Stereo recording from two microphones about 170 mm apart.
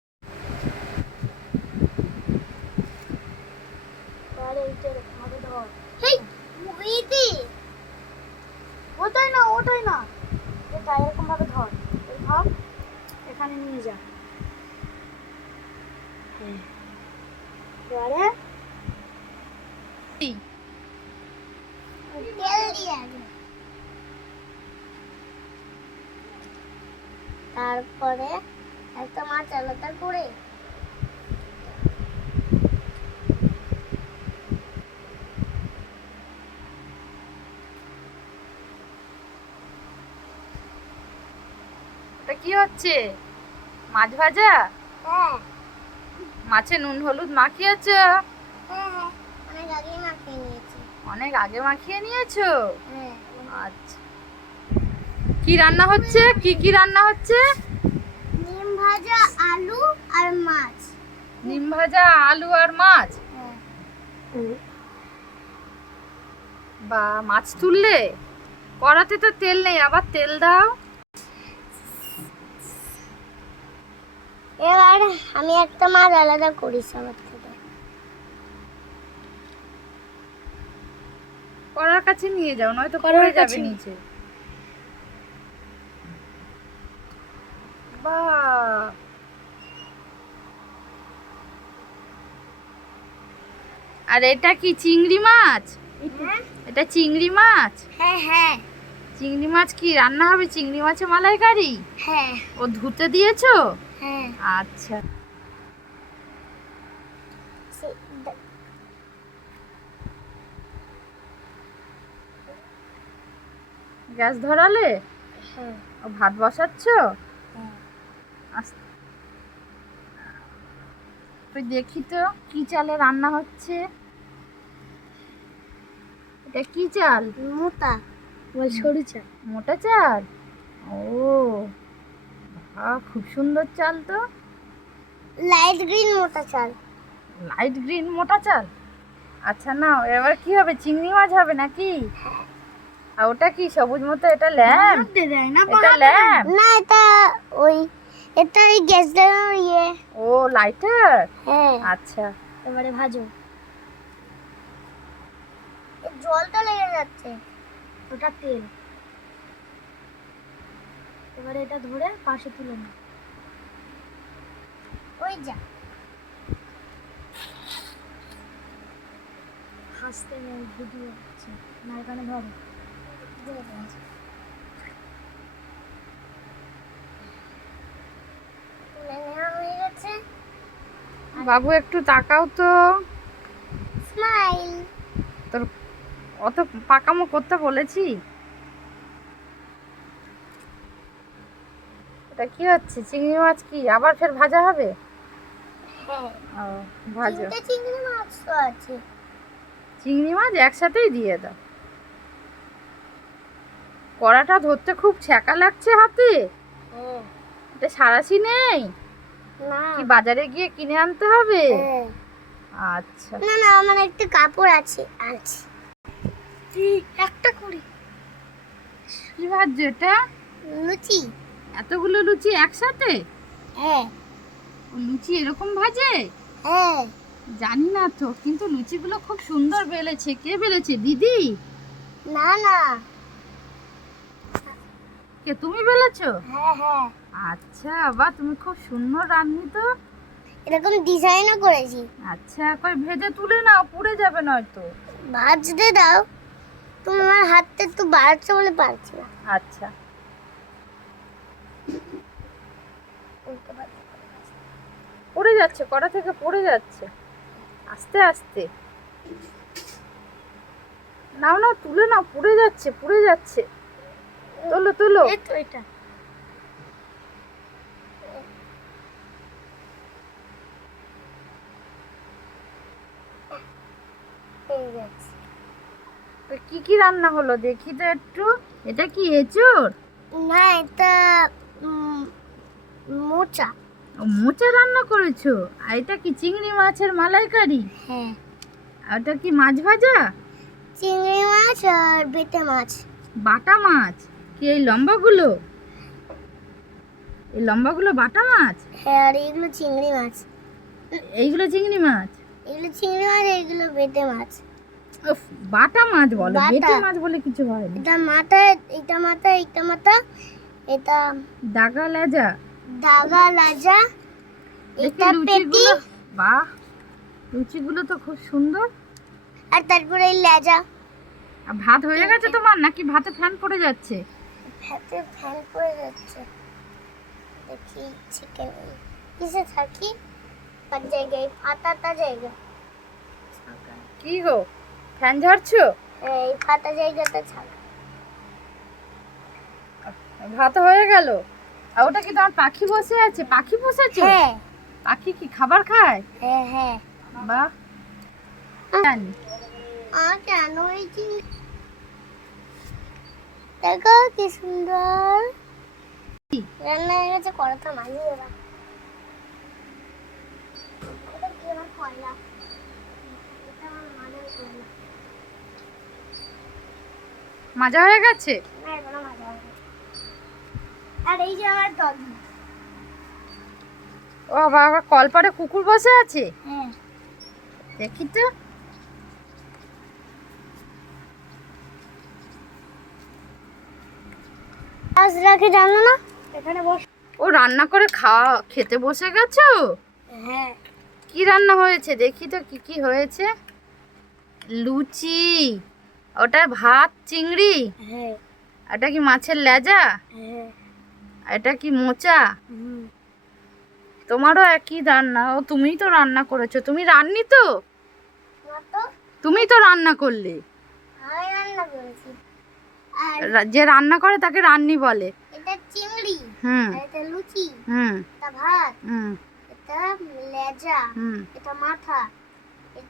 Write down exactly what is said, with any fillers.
ওটাই না ওটাই না এটা এরকম ভাবে ধর ধর এখানে নিয়ে যা হ্যাঁ এবারে তেল দিয়ে তারপরে একটা মাছ আলাদা করে কি হচ্ছে মাছ ভাজা হ্যাঁ মাছে নুন হলুদ মাখিয়েছো হ্যাঁ অনেক আগে মাখিয়ে নিয়েছি অনেক আগে মাখিয়ে নিয়েছো হ্যাঁ আচ্ছা কি রান্না হচ্ছে কি কি রান্না হচ্ছে নিম ভাজা আলু আর মাছ নিম ভাজা আলু আর মাছ হ্যাঁ বা মাছ তুললে কড়াতে তো তেল নেই আবার তেল দাও এবার আমি একটা মাছ আলাদা করি সবার থেকে কড়ার কাছে নিয়ে যাও নয়তো পড়ে যাবে নিচে বাহ আর এটা কি চিংড়ি মাছ এটা চিংড়ি মাছ হ্যাঁ হ্যাঁ চিংড়ি মাছ কি রান্না হবে চিংড়ি মাছে মালাইকারি হ্যাঁ ও ধুতে দিয়েছো হ্যাঁ আচ্ছা গ্যাস ধরালে হ্যাঁ ও ভাত বসাচ্ছো হ্যাঁ তুই দেখি তো কি চালে রান্না হচ্ছে এটা কি চাল মোটা বল সরু চাল মোটা চাল ও খুব সুন্দর চাল তো লাইট গ্রিন মোটা চাল লাইট গ্রিন মোটা চাল আচ্ছা নাও এবার কি হবে চিংড়ি মাছ হবে নাকি আর ওটা কি সবুজ মতো এটা ল্যাম্প এটা ল্যাম্প না এটা ওই এটা এই গ্যাস জ্বালানোর ইয়ে ও লাইটার হ্যাঁ আচ্ছা এবারে ভাজো জলটা লেগে যাচ্ছে ওটা তেল এবারে এটা ধরে পাশে তুলে নাও ওই যা হাসতে নেই ভিডিও হচ্ছে না এখানে ধরো হয়ে গেছে বাবু একটু তাকাও তো স্মাইল তোর অত পাকামো করতে বলেছি এটা কি হচ্ছে চিংড়ি মাছ কি আবার ফের ভাজা হবে হ্যাঁ ও ভাজো এটা চিংড়ি মাছ তো আছে চিংড়ি মাছ একসাথেই দিয়ে দাও কড়াটা ধরতে খুব ছ্যাঁকা লাগছে হাতে হ্যাঁ এটা সারাশি নেই না কি বাজারে গিয়ে কিনে আনতে হবে হ্যাঁ আচ্ছা না না আমার একটা কাপড় আছে আনছি একটা করি কি ভাজছো এটা? লুচি। এতগুলো লুচি একসাথে? হ্যাঁ। লুচি এরকম ভাজে? হ্যাঁ। জানি না তো, কিন্তু লুচিগুলো খুব সুন্দর বেলেছে। কে বেলেছে? দিদি? না না, কে, তুমি বেলেছো? হ্যাঁ হ্যাঁ। আচ্ছা, বাহ, তুমি খুব সুন্দর রাঁধনি তো। এরকম ডিজাইনও করেছি। আচ্ছা, কই ভেজে তুলে নাও, পুড়ে যাবে নয়তো। ভাজতে দাও, তুমি আমার হাতটা একটু বাড়ছে বলে পারছি না। আচ্ছা, পড়ে যাচ্ছে, কড়া থেকে পড়ে যাচ্ছে আস্তে আস্তে। নাও না, তুলে নাও, পুড়ে যাচ্ছে পুড়ে যাচ্ছে। তোলো তোলো। এই তো এটা। কি কি রান্না হলো দেখি তো একটু। এটা কি এঁচোড়? না, এটা মোচা। মোচা রান্না করেছো? আর এটা কি চিংড়ি মাছের মালাইকারি? হ্যাঁ। আর এটা কি মাছ ভাজা? চিংড়ি মাছ আর বেটে মাছ। বাটা মাছ? কি এই লম্বাগুলো? এই লম্বাগুলো বাটা মাছ? হ্যাঁ। আর এইগুলো চিংড়ি মাছ। এইগুলো চিংড়ি মাছ? এগুলো চিংড়ি মাছ, এইগুলো বেটে মাছ। বাটা মাছ বলে, বেটে মাছ বলে কিছু হয় না। এটা মাথা, এটা মাথা, এটা মাথা, এটা দাগা লাজা। দাগা লাজা, এটা পেটি। বাহ, লুচিগুলো তো খুব সুন্দর। আর তারপরে এই লাজা। আর ভাত হয়ে গেছে তোমার, নাকি ভাতে ফ্যান পড়ে যাচ্ছে? ভাতে ফ্যান পড়ে যাচ্ছে। দেখি চিকেন কিসে থাকি, আর জায়গায় পাতাটা জায়গা। কি গো, ফ্যান ঝাড়ছো? এই পাতা জায়গাটা ছাড়া। ভাত হয়ে গেল। আর ওটা কি তোমার পাখি বসে আছে? পাখি বসেছে? হ্যাঁ। পাখি কি খাবার খায়? হ্যাঁ হ্যাঁ। বাহ, জানি। আর কেন এই দেখো কি সুন্দর রান্না হয়ে গেছে। কড়াটা মাঝিয়ে দাও। এটা কি আমার কয়লা? এটা আমার মাঝের কয়লা। মাজা হয়ে গেছে? না, এখনো মাজা হয়নি। আর এই যে আমার ডগি। ও বাবা, কলপারে কুকুর বসে আছে? হ্যাঁ। দেখি তো। আজ রাখে জানো না, এখানে বস। ও রান্না করে খাওয়া খেতে বসে গেছো? হ্যাঁ। কি রান্না হয়েছে দেখি তো, কি কি হয়েছে? লুচি, ওটা ভাত, চিংড়ি। হ্যাঁ। এটা কি মাছের লেজা? হ্যাঁ। এটা কি মোচা? হুম। তোমারও একই রান্না। ও তুমিই তো রান্না করেছো। তুমি রান্নি তো? তুমি তো রান্না করলে। আমি রান্না করেছি। আর যে রান্না করে তাকে রান্নি বলে। এটা চিংড়ি। হুম। এটা লুচি। হুম। এটা ভাত। হুম। এটা লেজা। হুম। এটা মাথা।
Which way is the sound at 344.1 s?
40° right (ahead or behind).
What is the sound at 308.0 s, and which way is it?
A child's voice, 35° right (ahead or behind).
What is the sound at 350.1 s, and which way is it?
A child's voice, 55° right (ahead or behind).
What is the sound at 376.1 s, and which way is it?
Speech, 15° left (ahead or behind).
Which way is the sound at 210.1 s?
5° right (ahead or behind).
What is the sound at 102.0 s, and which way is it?
A child's voice, 55° left (ahead or behind).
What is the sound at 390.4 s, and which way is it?
Speech, 30° left (ahead or behind).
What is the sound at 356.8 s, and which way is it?
A child's voice, 30° right (ahead or behind).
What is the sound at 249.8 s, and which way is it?
Speech, 15° right (ahead or behind).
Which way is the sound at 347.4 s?
20° right (ahead or behind).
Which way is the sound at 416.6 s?
5° left (ahead or behind).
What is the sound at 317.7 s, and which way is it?
A woman's voice, 20° right (ahead or behind).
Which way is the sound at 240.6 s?
40° right (ahead or behind).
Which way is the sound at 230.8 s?
15° left (ahead or behind).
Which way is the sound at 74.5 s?
35° right (ahead or behind).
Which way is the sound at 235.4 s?
15° right (ahead or behind).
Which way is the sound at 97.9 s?
55° left (ahead or behind).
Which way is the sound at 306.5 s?
35° right (ahead or behind).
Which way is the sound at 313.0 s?
35° right (ahead or behind).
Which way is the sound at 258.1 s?
15° right (ahead or behind).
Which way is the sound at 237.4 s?
15° right (ahead or behind).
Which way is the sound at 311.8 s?
15° right (ahead or behind).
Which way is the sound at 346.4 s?
35° right (ahead or behind).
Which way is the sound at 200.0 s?
5° right (ahead or behind).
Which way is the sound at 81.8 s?
10° right (ahead or behind).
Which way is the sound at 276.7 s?
15° right (ahead or behind).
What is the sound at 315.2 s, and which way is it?
A child's voice, 30° right (ahead or behind).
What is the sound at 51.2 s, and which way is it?
A woman's voice, 5° left (ahead or behind).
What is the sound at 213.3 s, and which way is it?
A child's voice, 60° right (ahead or behind).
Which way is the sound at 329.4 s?
35° right (ahead or behind).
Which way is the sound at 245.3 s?
65° right (ahead or behind).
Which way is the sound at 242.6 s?
10° right (ahead or behind).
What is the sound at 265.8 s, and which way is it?
Speech, 85° left.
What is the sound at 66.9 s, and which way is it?
A woman's voice, 5° right (ahead or behind).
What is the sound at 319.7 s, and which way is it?
A child's voice, 40° right (ahead or behind).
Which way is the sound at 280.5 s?
50° right (ahead or behind).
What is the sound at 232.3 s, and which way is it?
A child's voice, 20° right (ahead or behind).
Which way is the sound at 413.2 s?
10° left (ahead or behind).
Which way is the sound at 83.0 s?
55° left (ahead or behind).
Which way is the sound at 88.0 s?
25° right (ahead or behind).